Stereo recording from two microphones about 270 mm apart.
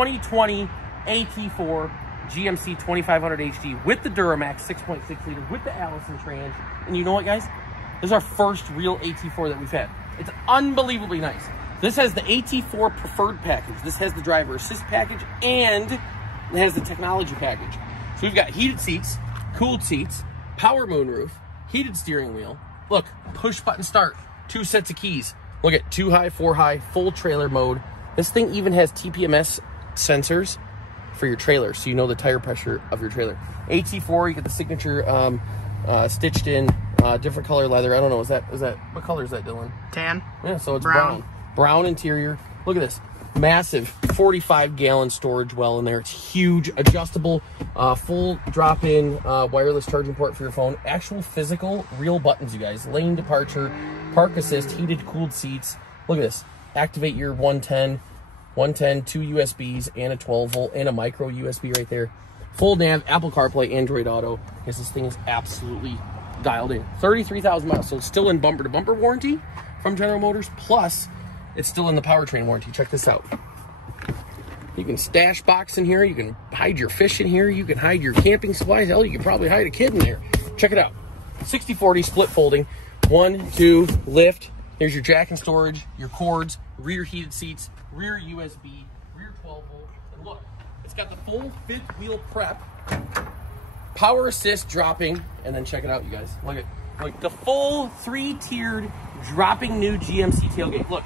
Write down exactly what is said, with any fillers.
twenty twenty A T four G M C twenty-five hundred H D with the Duramax six point six liter with the Allison trans. And you know what, guys? This is our first real A T four that we've had. It's unbelievably nice. This has the A T four preferred package. This has the driver assist package, and it has the technology package. So we've got heated seats, cooled seats, power moonroof, heated steering wheel. Look, push button start, two sets of keys. Look at two high, four high, full trailer mode. This thing even has T P M S sensors for your trailer, so you know the tire pressure of your trailer. A T four, you get the signature um, uh, stitched in, uh, different color leather. I don't know, is that, is that, what color is that, Dylan? Tan. Yeah, so it's brown. Brown, brown interior. Look at this, massive forty-five gallon storage well in there. It's huge, adjustable, uh, full drop-in uh, wireless charging port for your phone. Actual physical, real buttons, you guys. Lane departure, park assist, heated, cooled seats. Look at this, activate your one ten, two U S Bs and a twelve volt and a micro U S B right there. Full nav, Apple CarPlay, Android Auto, because this thing is absolutely dialed in. thirty-three thousand miles, so it's still in bumper to bumper warranty from General Motors, plus it's still in the powertrain warranty. Check this out. You can stash box in here, you can hide your fish in here, you can hide your camping supplies. Hell, you can probably hide a kid in there. Check it out. sixty forty split folding, one, two, lift. There's your jack and storage, your cords, rear heated seats, rear U S B, rear twelve volt, and look, it's got the full fifth wheel prep, power assist dropping, and then check it out, you guys. Look at like the full three-tiered dropping new G M C tailgate. Look,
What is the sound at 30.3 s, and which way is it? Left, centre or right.
Speech, left.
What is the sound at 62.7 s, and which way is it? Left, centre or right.
Speech, centre.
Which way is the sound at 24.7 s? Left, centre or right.
Left.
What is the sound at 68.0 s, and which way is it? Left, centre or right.
Speech, left.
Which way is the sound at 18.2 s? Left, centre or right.
Left.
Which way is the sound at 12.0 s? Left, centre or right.
Centre.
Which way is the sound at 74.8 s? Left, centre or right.
Left.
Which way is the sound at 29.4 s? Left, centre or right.
Centre.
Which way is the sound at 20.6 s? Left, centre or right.
Left.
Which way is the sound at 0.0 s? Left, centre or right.
Centre.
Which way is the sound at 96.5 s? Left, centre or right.
Centre.